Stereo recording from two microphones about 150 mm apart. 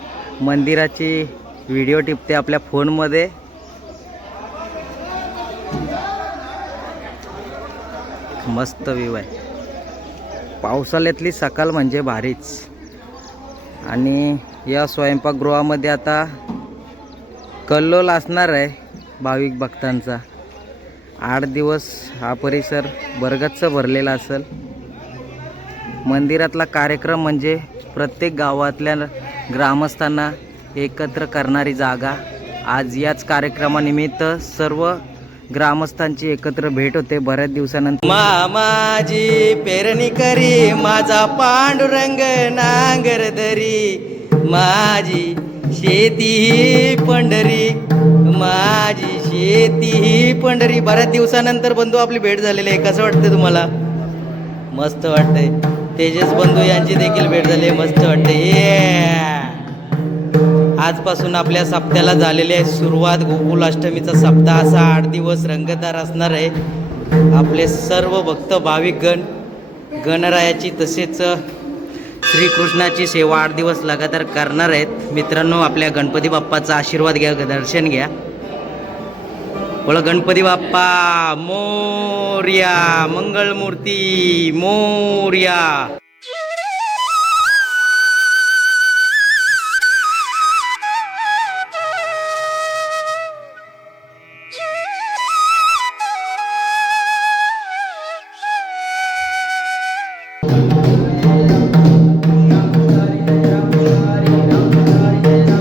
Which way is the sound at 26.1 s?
20° left (ahead or behind).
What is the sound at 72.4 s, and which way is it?
A man's voice, 5° left (ahead or behind).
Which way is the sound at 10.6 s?
15° left (ahead or behind).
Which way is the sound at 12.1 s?
5° left (ahead or behind).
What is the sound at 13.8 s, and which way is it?
Speech, 15° left (ahead or behind).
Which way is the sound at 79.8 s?
10° left (ahead or behind).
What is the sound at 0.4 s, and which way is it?
Speech, 15° left (ahead or behind).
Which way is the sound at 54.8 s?
5° left (ahead or behind).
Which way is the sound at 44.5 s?
Centre (ahead or behind).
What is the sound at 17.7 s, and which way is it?
Speech, 25° left (ahead or behind).